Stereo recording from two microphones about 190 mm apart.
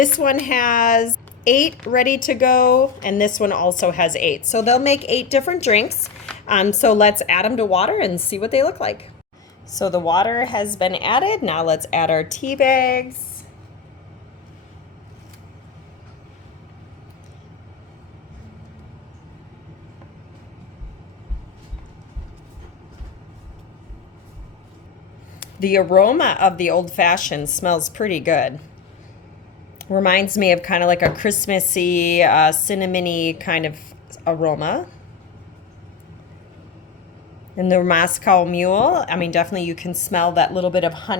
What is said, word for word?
This one has eight ready to go, and this one also has eight. So they'll make eight different drinks. Um, so let's add them to water and see what they look like. So the water has been added. Now let's add our tea bags. The aroma of the Old Fashioned smells pretty good. Reminds me of kind of like a Christmassy, uh, cinnamony kind of aroma. And the Moscow Mule, I mean, definitely you can smell that little bit of honey.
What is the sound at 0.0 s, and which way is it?
A woman's voice, 45° left (ahead or behind).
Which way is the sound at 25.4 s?
50° left (ahead or behind).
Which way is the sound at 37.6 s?
40° left (ahead or behind).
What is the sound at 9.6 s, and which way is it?
A woman's voice, 20° left (ahead or behind).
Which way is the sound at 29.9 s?
50° left (ahead or behind).